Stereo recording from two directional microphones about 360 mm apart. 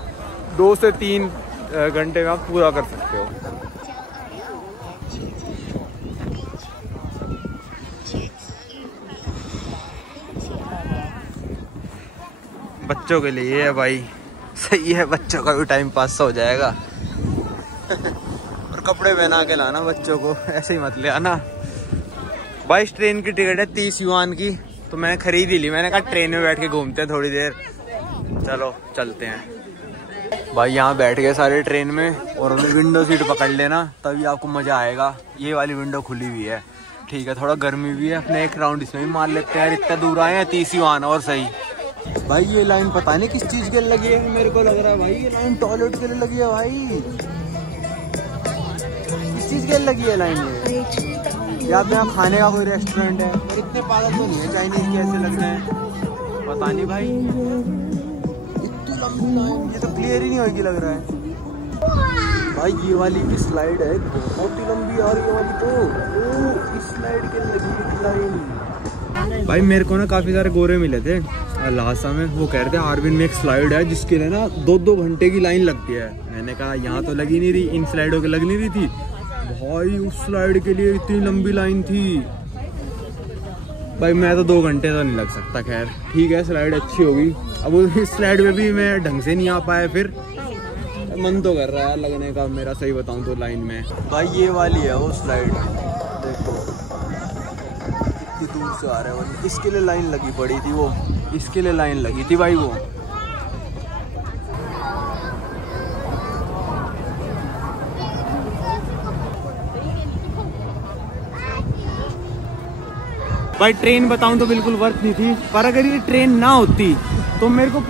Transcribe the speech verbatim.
दो से तीन घंटे में आप पूरा कर सकते हो। बच्चों के लिए है भाई, सही है, बच्चों का भी टाइम पास हो जाएगा। और कपड़े पहना के लाना बच्चों को, ऐसे ही मत ले आना। भाई ट्रेन की टिकट है तीस युआन की, तो मैं खरीद ही ली। मैंने कहा ट्रेन में बैठ के घूमते हैं थोड़ी देर, चलो चलते हैं। भाई यहाँ बैठ गए सारे ट्रेन में, और विंडो सीट पकड़ लेना तभी आपको मजा आएगा। ये वाली विंडो खुली हुई है, ठीक है, थोड़ा गर्मी भी है। अपने एक राउंड इसमें भी मार लेते हैं यार, इतना दूर आए हैं, तीस युआन और सही। भाई ये लाइन पता नहीं किस चीज के लिए लगी है, मेरे को लग रहा है भाई ये लाइन टॉयलेट के लिए लगी है। भाई किस चीज के लिए लगी है लाइन ये? या यहाँ खाने का कोई रेस्टोरेंट है? और इतने पागल तो नहीं है चाइनीज के ऐसे लग रहे हैं, पता नहीं भाई। इतनी लंबी लाइन, ये तो क्लियर ही नहीं होगी लग रहा है। भाई ये वाली भी स्लाइड है, बहुत ही लंबी है। और ये वाली तो ओ, इस स्लाइड के लिए लगी है लाइन। भाई मेरे को ना काफी सारे गोरे मिले थे लहासा में, वो कह रहे थे आरविन में एक स्लाइड है जिसके लिए ना दो दो घंटे की लाइन लगती है। मैंने कहा यहाँ तो लगी नहीं रही, इन स्लाइडों के लग नहीं रही थी। भाई उस स्लाइड के लिए इतनी लंबी लाइन थी। भाई मैं तो दो घंटे तो नहीं लग सकता। खैर ठीक है, स्लाइड अच्छी होगी। अब इस स्लाइड में भी मैं ढंग से नहीं आ पाया, फिर मन तो कर रहा है लगने का मेरा, सही बताऊँ तो लाइन में। भाई ये वाली है वो स्लाइड, देखो दूर से आ रहा है वो, इसके लिए लाइन लगी पड़ी थी, वो इसके लिए लाइन लगी थी भाई। वो भाई ट्रेन बताऊं तो बिल्कुल वर्थ नहीं थी, पर अगर ये ट्रेन ना होती तो मेरे को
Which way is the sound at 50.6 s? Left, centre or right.
Left.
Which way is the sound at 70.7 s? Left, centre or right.
Centre.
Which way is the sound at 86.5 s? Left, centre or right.
Right.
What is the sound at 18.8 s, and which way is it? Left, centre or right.
A man's voice, centre.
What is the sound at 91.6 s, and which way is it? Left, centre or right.
Speech, right.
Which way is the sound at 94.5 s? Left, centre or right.
Centre.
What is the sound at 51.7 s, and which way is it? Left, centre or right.
Speech, centre.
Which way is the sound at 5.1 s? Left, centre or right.
Left.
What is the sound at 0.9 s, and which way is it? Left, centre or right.
Speech, centre.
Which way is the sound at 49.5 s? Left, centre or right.
Centre.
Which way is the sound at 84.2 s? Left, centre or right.
Centre.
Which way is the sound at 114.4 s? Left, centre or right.
Right.